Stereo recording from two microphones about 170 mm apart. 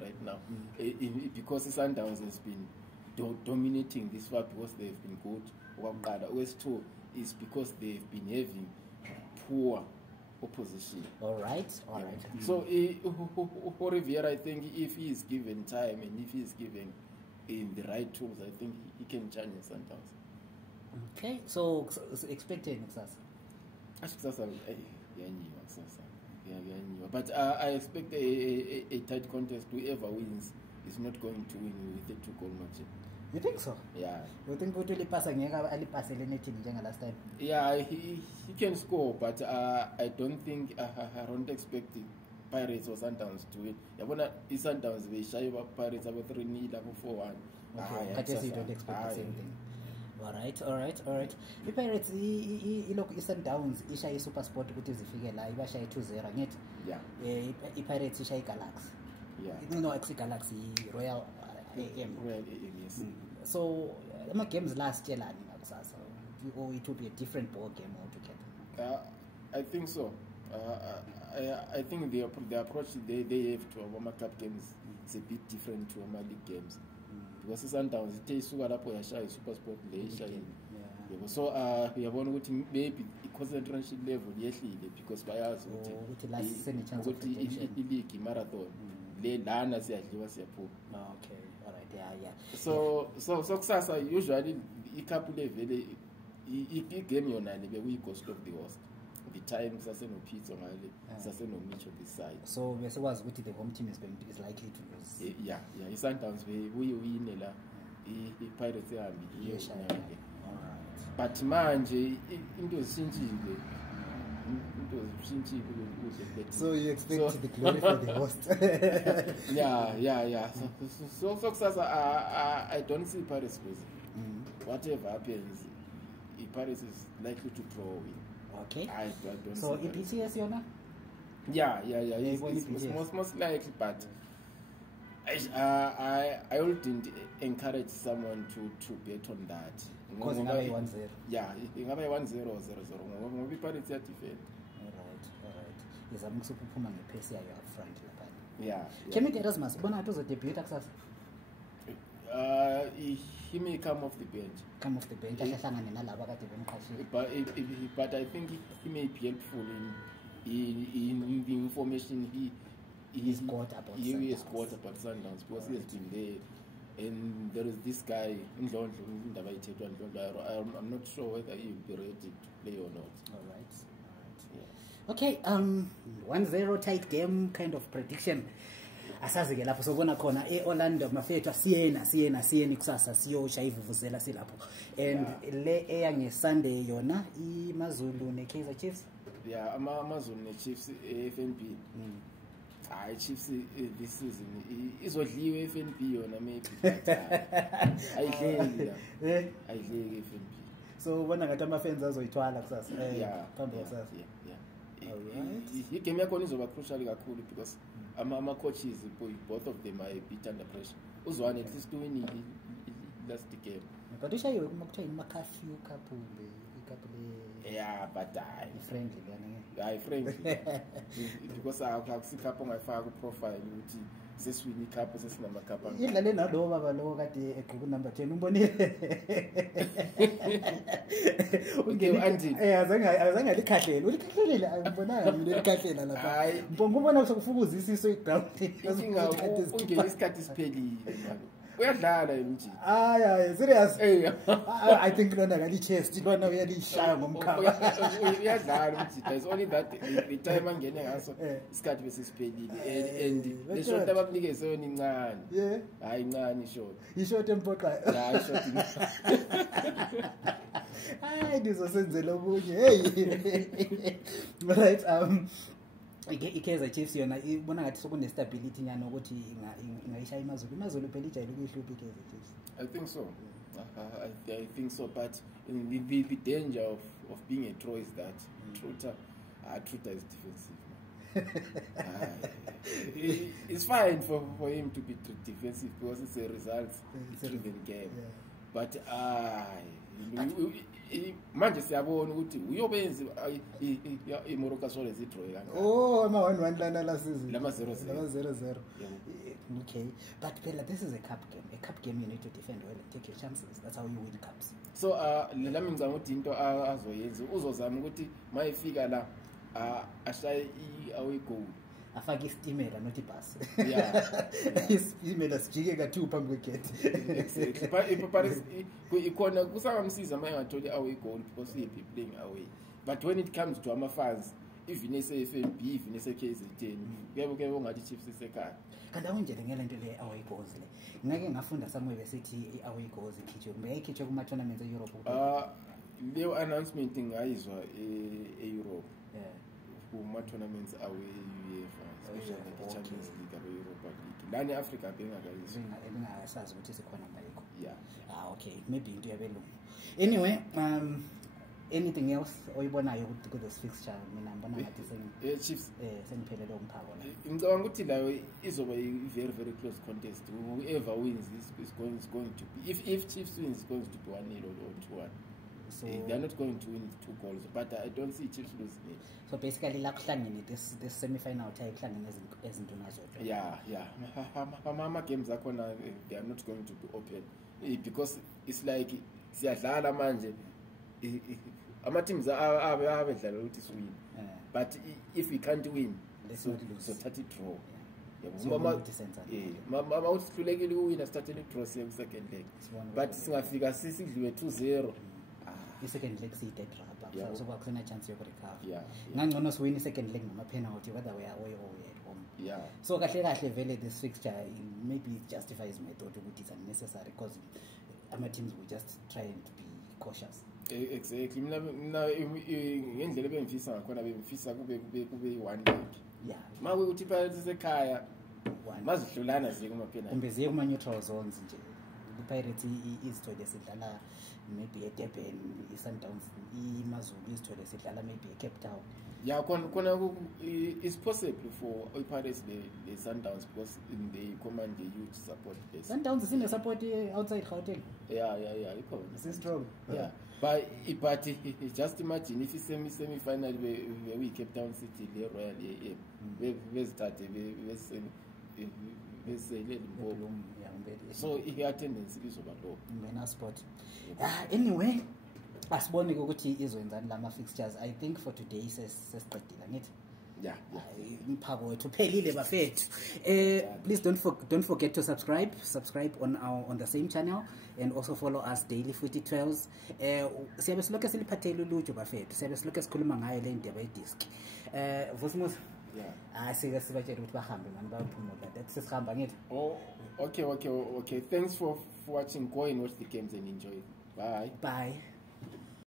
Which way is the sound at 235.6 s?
30° right (ahead or behind).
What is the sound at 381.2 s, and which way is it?
A man's voice, 35° right (ahead or behind).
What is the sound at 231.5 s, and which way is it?
Speech, 20° right (ahead or behind).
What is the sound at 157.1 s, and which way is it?
Speech, 10° left (ahead or behind).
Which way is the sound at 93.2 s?
10° left (ahead or behind).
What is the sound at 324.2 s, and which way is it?
Speech, 10° left (ahead or behind).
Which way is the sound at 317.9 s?
15° left (ahead or behind).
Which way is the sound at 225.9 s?
20° right (ahead or behind).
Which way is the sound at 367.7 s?
10° left (ahead or behind).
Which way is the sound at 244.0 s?
15° left (ahead or behind).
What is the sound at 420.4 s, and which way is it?
A woman's voice, 25° right (ahead or behind).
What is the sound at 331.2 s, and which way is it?
Speech, 20° right (ahead or behind).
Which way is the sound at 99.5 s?
10° left (ahead or behind).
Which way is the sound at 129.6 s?
20° right (ahead or behind).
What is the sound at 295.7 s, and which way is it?
Chuckle, 25° right (ahead or behind).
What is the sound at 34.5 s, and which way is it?
Speech, 25° right (ahead or behind).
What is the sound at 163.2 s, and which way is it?
Speech, 20° right (ahead or behind).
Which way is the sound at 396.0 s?
20° right (ahead or behind).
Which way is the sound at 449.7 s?
10° left (ahead or behind).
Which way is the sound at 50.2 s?
25° right (ahead or behind).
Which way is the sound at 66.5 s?
25° right (ahead or behind).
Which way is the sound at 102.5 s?
20° right (ahead or behind).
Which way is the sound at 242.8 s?
25° right (ahead or behind).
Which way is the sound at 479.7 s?
10° left (ahead or behind).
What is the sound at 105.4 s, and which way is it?
Speech, 10° left (ahead or behind).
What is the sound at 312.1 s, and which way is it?
A woman's voice, 25° right (ahead or behind).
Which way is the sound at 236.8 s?
25° right (ahead or behind).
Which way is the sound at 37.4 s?
10° left (ahead or behind).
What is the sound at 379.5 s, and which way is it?
Speech, 10° left (ahead or behind).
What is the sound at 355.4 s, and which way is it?
Speech, 10° left (ahead or behind).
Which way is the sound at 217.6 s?
10° left (ahead or behind).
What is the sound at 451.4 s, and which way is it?
Speech, 10° left (ahead or behind).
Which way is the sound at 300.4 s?
25° right (ahead or behind).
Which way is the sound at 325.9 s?
35° right (ahead or behind).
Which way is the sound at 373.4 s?
10° left (ahead or behind).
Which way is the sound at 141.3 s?
10° left (ahead or behind).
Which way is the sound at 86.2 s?
25° right (ahead or behind).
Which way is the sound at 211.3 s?
10° left (ahead or behind).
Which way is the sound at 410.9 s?
10° left (ahead or behind).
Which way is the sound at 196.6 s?
20° right (ahead or behind).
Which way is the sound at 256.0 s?
10° left (ahead or behind).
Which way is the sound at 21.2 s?
25° right (ahead or behind).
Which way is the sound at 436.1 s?
20° right (ahead or behind).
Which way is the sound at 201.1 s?
25° right (ahead or behind).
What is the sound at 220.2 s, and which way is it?
Speech, 25° right (ahead or behind).